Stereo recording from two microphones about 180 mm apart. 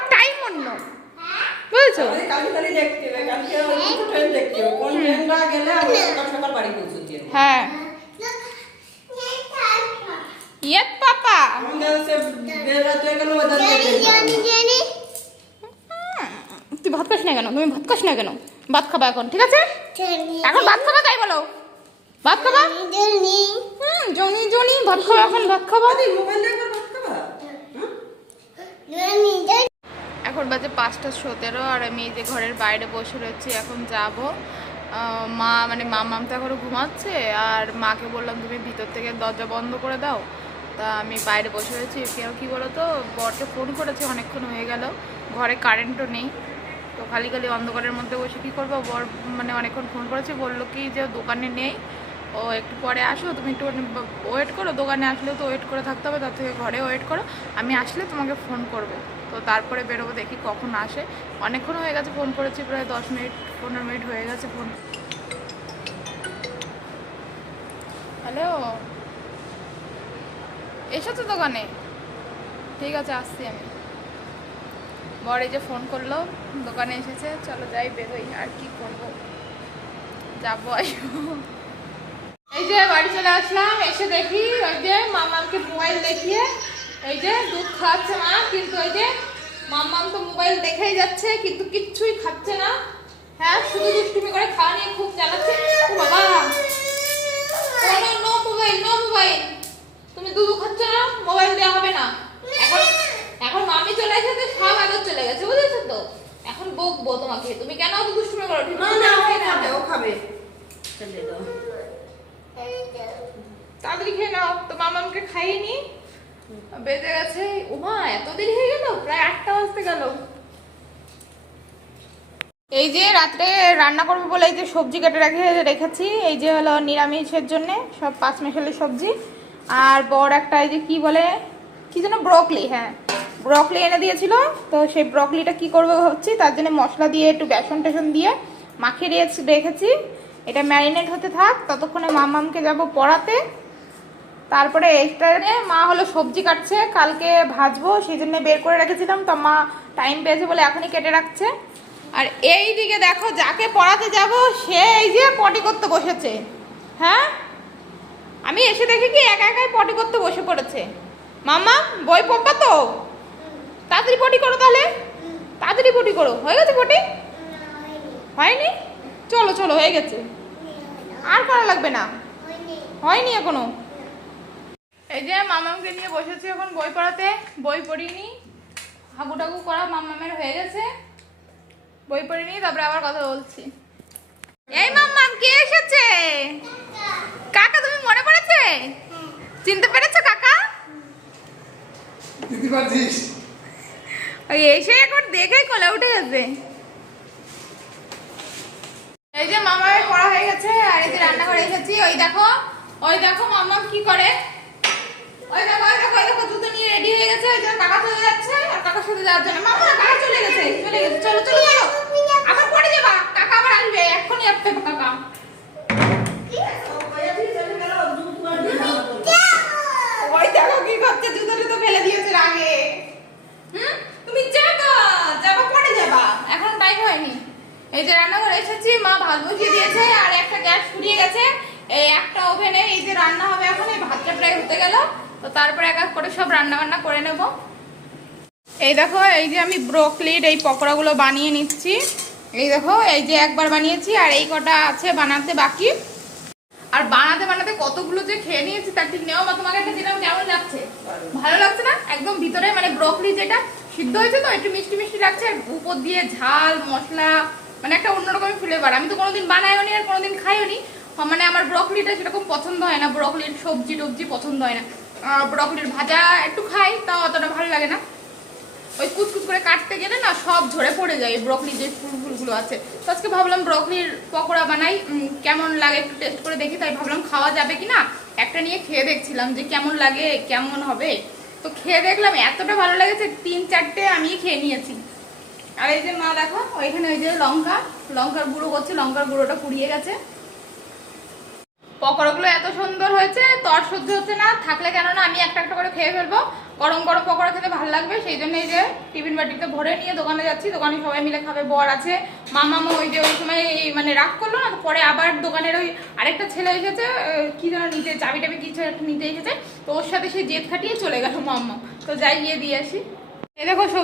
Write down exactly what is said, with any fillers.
Time অন্য বুঝছো হ্যাঁ ইয়ে পাপা তুই ভাত খাস না কেন তুমি ভাত খাস না কেন ভাত খাবা এখন ঠিক আছে এখন ভাত খাবা তাই বলো ভাত খাবা হুম জনি জনি ভাত খাবা এখন ভাত খাবা এখন বাজে পাঁচটা সতেরো আর আমি এই যে ঘরের বাইরে বসে রয়েছি এখন যাব মা মানে মামাম তো এখনো ঘুমাচ্ছে আর মাকে বললাম তুমি ভিতর থেকে দরজা বন্ধ করে দাও তা আমি বাইরে বসে রয়েছি কেউ কী বলো তো বরকে ফোন করেছে অনেকক্ষণ হয়ে গেল ঘরে কারেন্টও নেই তো খালি খালি অন্ধকারের মধ্যে বসে কী করবো বর মানে অনেকক্ষণ ফোন করেছে বললো কি যে দোকানে নেই ও একটু পরে আসো তুমি একটু ওয়েট করো দোকানে আসলেও তো ওয়েট করে থাকতে হবে তার থেকে ঘরে ওয়েট করো আমি আসলে তোমাকে ফোন করবো তো তারপরে বেরোবো দেখি কখন আসে অনেকক্ষণ হয়ে গেছে ফোন করেছি প্রায় দশ মিনিট পনেরো মিনিট হয়ে গেছে ফোন হ্যালো এসেছো দোকানে ঠিক আছে আসছি আমি বর এই যে ফোন করলো দোকানে এসেছে চলো যাই বেরোই আর কি করবো যাবো আসবো এই যে বাড়ি চলে আসলাম এসে দেখি ওই যে মামাকে মোবাইল দেখিয়ে এই যে দুধ খাওয়াচ্ছে মা কিন্তু ওই যে মাম্মাম তো মোবাইল দেখেই যাচ্ছে কিন্তু কিচ্ছুই খাচ্ছে না হ্যাঁ শুধু দুষ্টুমি করে খাওয়া নিয়ে খুব জ্বালাচ্ছে ও বাবা নো মোবাইল নো মোবাইল তুমি দুধ খাচ্ছ না মোবাইল দেওয়া হবে না এখন এখন মামি চলে এসেছে সব আদর চলে গেছে বুঝেছো তো এখন বকবো তোমাকে তুমি কেন অত দুষ্টুমি করো ঠিক না না ও খাবে চলে দাও তাড়াতাড়ি খেয়ে নাও তো মামামকে খাইয়ে নি বেজে গেছে ওমা এত দেরি হয়ে গেল প্রায় আটটা বাজতে গেল এই যে রাত্রে রান্না করবো বলে এই যে সবজি কেটে রেখে রেখেছি এই যে হলো নিরামিষের জন্য সব পাঁচ মেশালি সবজি আর বড় একটা এই যে কি বলে কি যেন ব্রকলি হ্যাঁ ব্রকলি এনে দিয়েছিল তো সেই ব্রকলিটা কি করবো ভাবছি তার জন্য মশলা দিয়ে একটু বেসন টেসন দিয়ে মাখিয়ে রেখেছি এটা ম্যারিনেট হতে থাক ততক্ষণে মামামকে যাব পড়াতে তারপরে এক্সট্রা মা হলো সবজি কাটছে কালকে ভাজবো সেই জন্য বের করে রেখেছিলাম তো মা টাইম পেয়েছে বলে এখনই কেটে রাখছে আর এই দিকে দেখো যাকে পড়াতে যাব সে এই যে পটি করতে বসেছে হ্যাঁ আমি এসে দেখি কি একা একাই পটি করতে বসে পড়েছে মামা বই পড়বা তো তাড়াতাড়ি পটি করো তাহলে তাড়াতাড়ি পটি করো হয়ে গেছে পটি হয়নি চলো চলো হয়ে গেছে আর করা লাগবে না হয়নি এখনো এই যে মামামকে নিয়ে বসেছি এখন বই পড়াতে, বই পড়িনি, হাগু টাগু করা মামামের হয়ে গেছে, বই পড়িনি, তারপরে আবার কথা বলছি। এই মামাম কে এসেছে? কাকা তুমি মনে পড়েছে? চিনতে পেরেছো কাকা? ওই এসে একবার দেখেই কোলে উঠে গেছে। এই যে মামামের পড়া হয়ে গেছে আর এই যে রান্না করে এসেছি। ওই দেখো ওই দেখো মামাম কি করে, ওই দেখো ওই দেখো ওই দেখো জুতো নিয়ে রেডি হয়ে গেছে। ওই যে কাকা চলে যাচ্ছে আর কাকার সাথে যাওয়ার জন্য। মামা কাকা চলে গেছে চলে গেছে চলো চলো চলো, আবার পড়ে যাবা, কাকা আবার আসবে এক্ষুনি আসবে কাকা। ওই দেখো কি করছে, জুতো জুতো ফেলে দিয়েছে রাগে। হুম তুমি যাবা যাবা পড়ে যাবা, এখন টাইম হয়নি। এই যে রান্না করে এসেছি, মা ভাত বসিয়ে দিয়েছে আর একটা গ্যাস ফুরিয়ে গেছে। এই একটা ওভেনে এই যে রান্না হবে এখন, এই ভাতটা প্রায় হতে গেল, তো তারপরে এক এক করে সব রান্না বান্না করে নেব। এই দেখো এই যে আমি ব্রোকলির এই পকোড়াগুলো বানিয়ে নিচ্ছি। এই দেখো এই যে একবার বানিয়েছি আর এই কটা আছে বানাতে বাকি। আর বানাতে বানাতে কতগুলো যে খেয়ে নিয়েছি তার ঠিক নেও। বা তোমাকে একটা দিলাম, কেমন লাগছে? ভালো লাগছে না? একদম ভিতরে মানে ব্রোকলি যেটা সিদ্ধ হয়েছে তো একটু মিষ্টি মিষ্টি লাগছে, আর উপর দিয়ে ঝাল মশলা মানে একটা অন্যরকম ফ্লেভার। আমি তো কোনোদিন বানাইও নি আর কোনোদিন খাইও নি, মানে আমার ব্রোকলিটা সেরকম পছন্দ হয় না, ব্রোকলির সবজি টবজি পছন্দ হয় না। ব্রোকলির ভাজা একটু খাই, তাও অতটা ভালো লাগে না। ওই কুচকুচ করে কাটতে গেলে না সব ঝরে পড়ে যায় ব্রোকলি যে ফুল ফুলগুলো আছে। তো আজকে ভাবলাম ব্রোকলির পকোড়া বানাই, কেমন লাগে একটু টেস্ট করে দেখি, তাই ভাবলাম খাওয়া যাবে কি না। একটা নিয়ে খেয়ে দেখছিলাম যে কেমন লাগে কেমন হবে, তো খেয়ে দেখলাম এতটা ভালো লেগেছে তিন চারটে আমি খেয়ে নিয়েছি। আর এই যে মা দেখো ওইখানে ওই যে লঙ্কা লঙ্কার গুঁড়ো করছে, লঙ্কার গুঁড়োটা পুড়িয়ে গেছে। পকোড়াগুলো এত সুন্দর হয়েছে, তর সহ্য হচ্ছে না, থাকলে কেননা আমি একটা একটা করে খেয়ে ফেলবো। গরম গরম পকোড়া খেতে ভালো লাগবে, সেই জন্য এই যে টিফিন বাটিতে ভরে নিয়ে দোকানে যাচ্ছি। দোকানে সবাই মিলে খাবে, বর আছে, মামামা ওই যে ওই সময় মানে রাগ করলো না, পরে আবার দোকানের ওই আরেকটা ছেলে এসেছে, কি যেন নিতে চাবি টাবি কিছু একটা নিতে এসেছে, তো ওর সাথে সে জেদ খাটিয়ে চলে গেল মাম্মা। তো যাই গিয়ে দিয়ে আসি। এই দেখো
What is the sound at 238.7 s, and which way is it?
A woman's voice, 5° left (ahead or behind).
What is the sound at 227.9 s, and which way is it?
A woman's voice, 15° left (ahead or behind).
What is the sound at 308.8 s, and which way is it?
A woman's voice, 5° left (ahead or behind).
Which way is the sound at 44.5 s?
5° left (ahead or behind).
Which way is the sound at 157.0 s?
10° left (ahead or behind).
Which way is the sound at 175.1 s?
5° right (ahead or behind).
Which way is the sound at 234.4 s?
25° left (ahead or behind).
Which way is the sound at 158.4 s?
5° left (ahead or behind).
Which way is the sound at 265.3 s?
5° left (ahead or behind).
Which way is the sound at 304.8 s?
5° left (ahead or behind).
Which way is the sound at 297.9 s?
Centre (ahead or behind).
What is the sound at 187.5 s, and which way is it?
A woman's voice, 5° left (ahead or behind).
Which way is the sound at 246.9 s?
5° left (ahead or behind).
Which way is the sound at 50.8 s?
5° left (ahead or behind).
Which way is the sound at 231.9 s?
30° left (ahead or behind).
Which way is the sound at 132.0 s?
10° left (ahead or behind).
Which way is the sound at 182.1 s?
10° right (ahead or behind).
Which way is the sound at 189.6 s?
5° left (ahead or behind).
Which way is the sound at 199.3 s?
5° left (ahead or behind).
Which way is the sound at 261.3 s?
5° left (ahead or behind).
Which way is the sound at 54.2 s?
5° left (ahead or behind).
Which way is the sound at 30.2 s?
5° left (ahead or behind).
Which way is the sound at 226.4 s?
25° left (ahead or behind).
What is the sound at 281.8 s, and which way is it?
A woman's voice, 5° left (ahead or behind).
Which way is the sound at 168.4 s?
10° left (ahead or behind).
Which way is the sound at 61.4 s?
5° left (ahead or behind).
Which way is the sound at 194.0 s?
10° left (ahead or behind).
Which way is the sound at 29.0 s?
10° left (ahead or behind).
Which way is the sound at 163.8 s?
5° left (ahead or behind).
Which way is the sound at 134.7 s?
10° right (ahead or behind).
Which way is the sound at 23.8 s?
15° left (ahead or behind).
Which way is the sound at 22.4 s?
5° left (ahead or behind).